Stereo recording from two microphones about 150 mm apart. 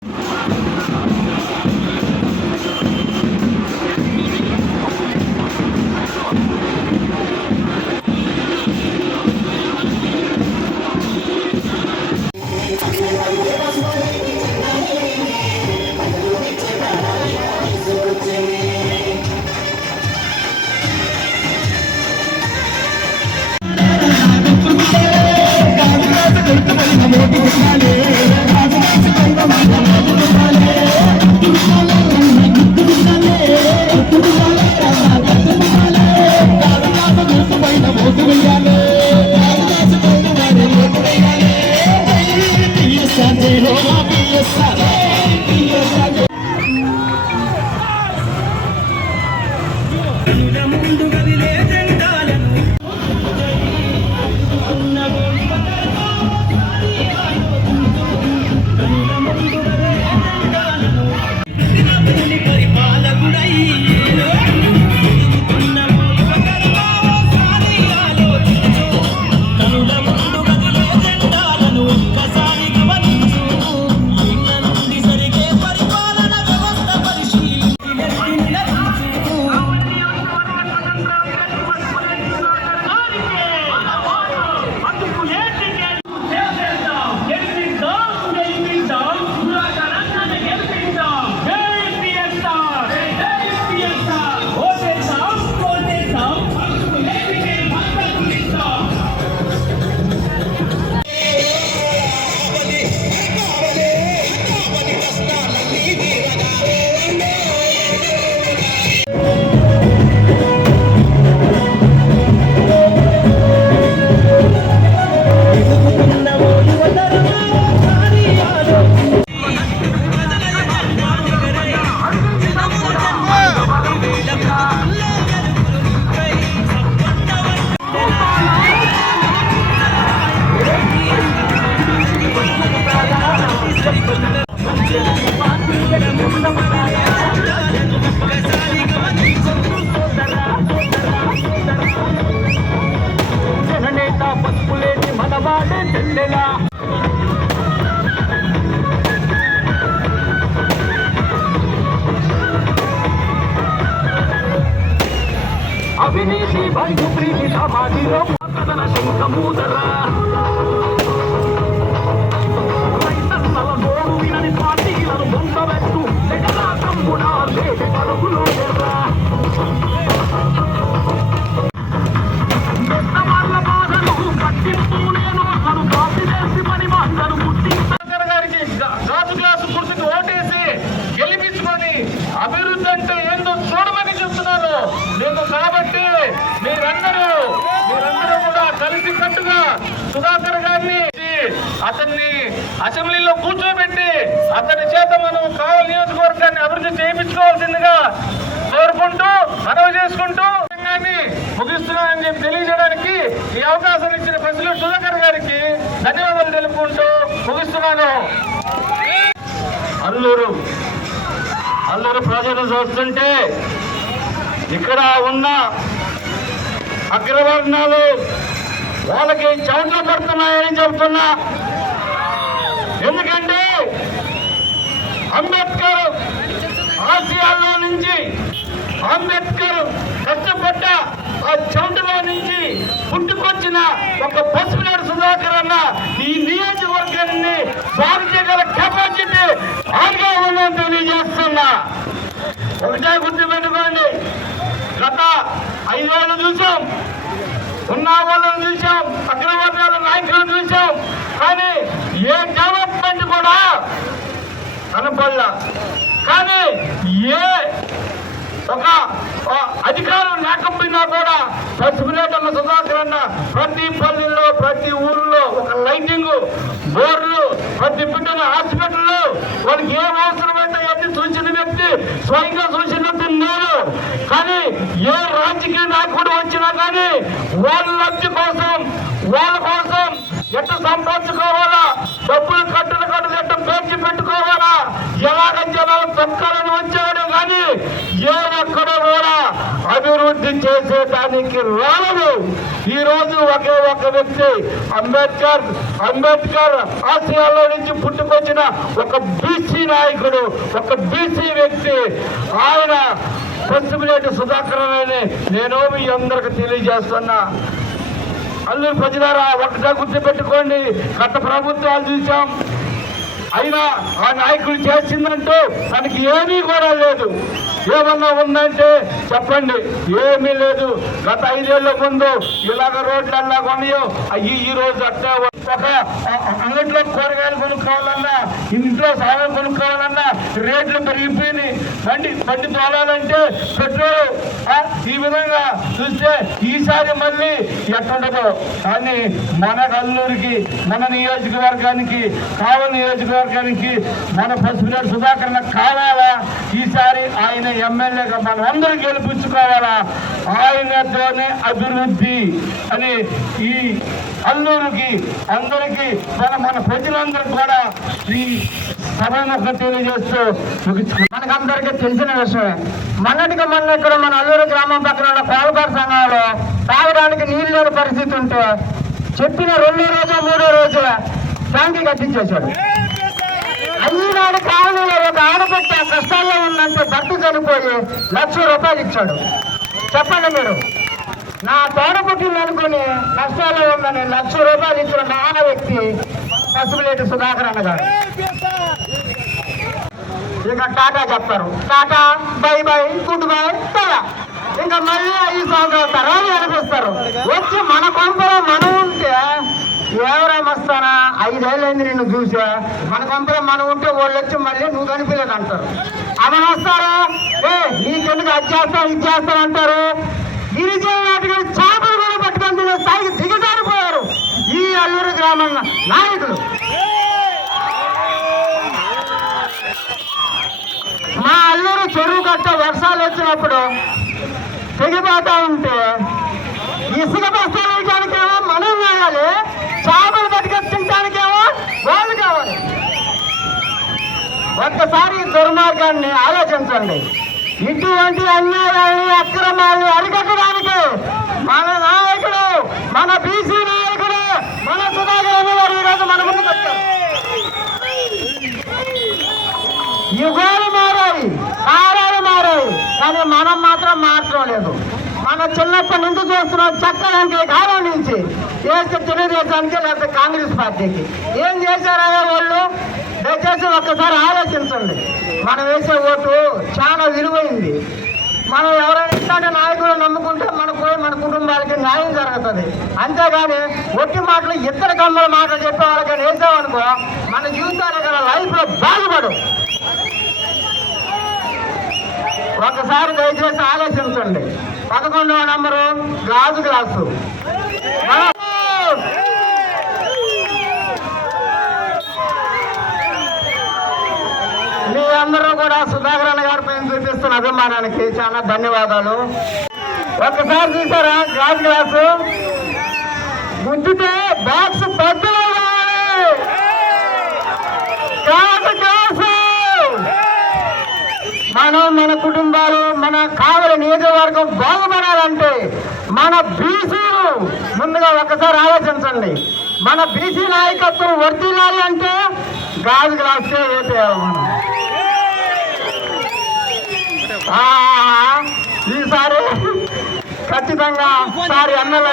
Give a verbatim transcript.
అవినీతి బంధు ప్రీతి సమాధిలో కథన శంఖమూదర రైతన్నల గోడు వినని పార్టీలను బొందబెట్టు లెక్కలా తమ్ముడా లేటి పరుగులు ఎర్రా పెద్దవాళ్ళ బాధలు పట్టిస్తూ నేను అసలు కాపీ చేసి పని మాటలు ముట్టించారు గారికి జాతు క్లాసు గుర్తుకు ఓటేసి గెలిపించుకొని అభివృద్ధి అంటే ఏందో చూడమని చెప్తున్నారు నేను. కాబట్టి మీరందరూ మీరందరూ కూడా కలిసి కట్టుగా సుధాకర్ గారిని అతన్ని అసెంబ్లీలో కూర్చోబెట్టి అతని చేత మనం కావలి నియోజకవర్గాన్ని అభివృద్ధి చేయించుకోవాల్సిందిగా కోరుకుంటూ మనవి చేసుకుంటూ ముగిస్తున్నానని చెప్పి తెలియజేయడానికి ఈ అవకాశం ఇచ్చిన ప్రెసిడెంట్ సుధాకర్ గారికి ధన్యవాదాలు తెలుపుకుంటూ ముగిస్తున్నాను. అల్లూరు అల్లూరు ప్రాజెక్టు చూస్తుంటే ఇక్కడ ఉన్న అగ్రవర్ణాలు వాళ్ళకి చౌట్లు పడుతున్నాయని చెబుతున్నా. ఎందుకంటే అంబేద్కర్ ఆశయాల్లో నుంచి అంబేద్కర్ కష్టపడ్డ ఆ చౌటులో నుంచి పుట్టుకొచ్చిన ఒక పసుపులేడు సుధాకర్ అన్న ఈ నియోజకవర్గాన్ని బాగు చేయగల కెపాసిటీ ఆగా ఉందని తెలియజేస్తున్నా. ఒకటే గుర్తుపెట్టుకోండి, గత ఐదేళ్ళు చూసాం, ఉన్న వాళ్ళని చూసాం, అగ్రవర్గాల నాయకులను చూసాం, కానీ ఏ డెవలప్మెంట్ కూడా కనపడలా. కానీ ఏ ఒక అధికారం లేకపోయినా కూడా పసుపులేటన్న సుధాకర్ అన్న ప్రతి పల్లెల్లో ప్రతి ఊరిలో ఒక లైటింగ్ బోర్డులు, ప్రతి బిడ్డల హాస్పిటల్లో వాళ్ళకి ఏం అవసరమైతే అన్ని చూసిన వ్యక్తి, స్వయంగా చూసిన వ్యక్తి నేను. కానీ ఏ రాజకీయ నాయకుడు వచ్చినా కానీ వాళ్ళ లబ్ధి కోసం వాళ్ళ కోసం ఎట్లా సంపాదించుకోవాలా, డబ్బులు కట్టలు కట్టలు ఎట్లా పేర్చి పెట్టుకోవాలా, ఎలాగ జనాలు తొక్కాలని వచ్చాడు కానీ ఏ ఒక్కడ కూడా అభివృద్ధి చేసేదానికి రాలేదు. ఈ రోజు ఒకే ఒక వ్యక్తి అంబేద్కర్ అంబేద్కర్ ఆశయాల్లో నుంచి పుట్టుకొచ్చిన ఒక బీసీ నాయకుడు, ఒక బీసీ వ్యక్తి ఆయన పసుపులేటి సుధాకర్ అని నేను మీ అందరికి తెలియజేస్తున్నా. అల్లూరు ప్రజలారా ఒకటే గుర్తు పెట్టుకోండి, గత ప్రభుత్వాలు చూసాం, అయినా ఆ నాయకులు చేసిందంటూ తనకి ఏమీ కూడా లేదు. ఏమన్నా ఉందంటే చెప్పండి, ఏమీ లేదు. గత ఐదేళ్ల ముందు ఇలాగ రోడ్లు అలా కొన్నాయో అయ్యి ఈ రోజు అట్లా ఒక అంగట్లో కూరగాయలు కొనుక్కోవాలన్నా, ఇంట్లో సాయం కొనుక్కోవాలన్నా రేట్లు పెరిగిపోయినాయి. బండి బండి తోలాలంటే పెట్రోల్ ఈ విధంగా చూస్తే ఈసారి మళ్ళీ ఎట్లుండదో. కానీ మన అల్లూరికి, మన నియోజకవర్గానికి, కావలి నియోజకవర్గానికి మన పసుపులేటి సుధాకర్ కావాలా? ఈసారి ఆయన ఎమ్మెల్యేగా మనం అందరూ గెలిపించుకోవాలా? ఆయనతోనే అభివృద్ధి అని ఈ అల్లూరుకి అందరికీ మన మన ప్రజలందరూ కూడా ఈ సభను తెలియజేస్తూ మనకందరికీ తెలిసిన విషయమే. మొన్నటికి మొన్న ఇక్కడ మన అల్లూరు గ్రామం పక్కన ఉన్న పాలకారు సంఘంలో తాగడానికి నీళ్ళు లేని పరిస్థితి ఉంటే చెప్పిన రెండో రోజు మూడో రోజు ట్యాంకి కట్టించేశాడు. అయ్యినాడు కాలనీలో ఒక ఆడబిడ్డ కష్టాల్లో ఉందంటే భర్త చనిపోయి లక్ష రూపాయలు ఇచ్చాడు. చెప్పండి మీరు, నా తోడ పుట్టింది అనుకుని కష్టాల్లో ఉందని లక్ష రూపాయలు ఇచ్చిన నా వ్యక్తి పసుపులేటి సుధాకర్ అన్న గారు. ఇక టాటా చెప్తారు, tata bye by good bye తల. ఇంకా మళ్ళీ ఐదు సంవత్సరాల తర్వాత అనిపిస్తారు. వచ్చి మన కొంపలో మనం ఉంటే ఎవరేమొస్తానా, ఐదేళ్ళైంది నిన్ను చూసా, మన కొంపలో మనం ఉంటే వాళ్ళు వచ్చి మళ్ళీ నువ్వు కనిపించలేదు అంటారు. అమలు వస్తారా, ఏ నీకెందుకు అది చేస్తాను ఇది చేస్తాను అంటారు. గిరిజన నాటికి చేపలు కూడా పట్టుకొని తినే స్థాయికి దిగజారిపోయారు ఈ అల్లూరు గ్రామం నాయకులు. మా అల్లూరు చెరువు కట్ట వర్షాలు వచ్చినప్పుడు తెగిపోతా ఉంటే ఇసుక బస్తాలు వేయడానికేమో మనం కావాలి, చేపలు పట్టుకొచ్చింటానికేమో వాళ్ళు కావాలి. ఒక్కసారి దుర్మార్గాన్ని ఆలోచించండి. ఇటువంటి అన్యాయాన్ని అక్రమాన్ని అరికట్టడానికి మన నాయకుడు, మన బీసీ నాయకుడు, మన సుధాకర్ గారు ఈరోజు మన ముందుకు వచ్చారు. యుగాలు మారాయి, కాలాలు మారాయి, కానీ మనం మాత్రం మారటం లేదు. మన చిన్నప్పటి నుంచి చూస్తున్నాం, చక్కడానికి కాలం నుంచి వేస్తే తెలుగుదేశానికి లేకపోతే కాంగ్రెస్ పార్టీకి ఏం చేశారయ్యా వాళ్ళు? దయచేసి ఒక్కసారి ఆలోచించండి. మనం వేసే ఓటు చాలా విలువైంది. మనం ఎవరైనా ఇట్లాంటి నాయకులు నమ్ముకుంటే మనకు పోయి మన కుటుంబాలకి న్యాయం జరుగుతుంది. అంతేగాని ఒట్టి మాటలు ఇద్దరు కమ్మల మాటలు చెప్పే వాళ్ళకి వేసామనుకో మన జీవితాలు కదా లైఫ్లో బాగుపడు. ఒకసారి దయచేసి ఆలోచించండి. పదకొండవ నంబరు గాజు గ్లాసు. మీ అందరూ కూడా సుధాకర్ అన్న గారి పైన చూపిస్తున్న అభిమానానికి చాలా ధన్యవాదాలు. ఒకసారి చూసారా గాజు గ్లాసు గుద్దితే బాక్స్ పెద్దలు గాజు గ్లాసు. మనం మన కుటుంబాలు మన కావలి నియోజకవర్గం బాగుపడాలంటే మన బీసీలు ముందుగా ఒకసారి ఆలోచించండి. మన బీసీ నాయకత్వం వర్ధిల్లాలి అంటే గాజు గ్లాసే ఓటేయాలి. ఈసారి ఖచ్చితంగా సారి ఎమ్మెల్యే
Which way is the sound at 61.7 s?
65° right (ahead or behind).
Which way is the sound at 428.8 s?
5° left (ahead or behind).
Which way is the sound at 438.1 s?
5° left (ahead or behind).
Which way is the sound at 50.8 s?
90° right.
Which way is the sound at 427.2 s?
5° left (ahead or behind).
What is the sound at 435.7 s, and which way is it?
A man's voice, 5° left (ahead or behind).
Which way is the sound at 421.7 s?
5° left (ahead or behind).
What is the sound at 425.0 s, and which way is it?
A man's voice, 10° left (ahead or behind).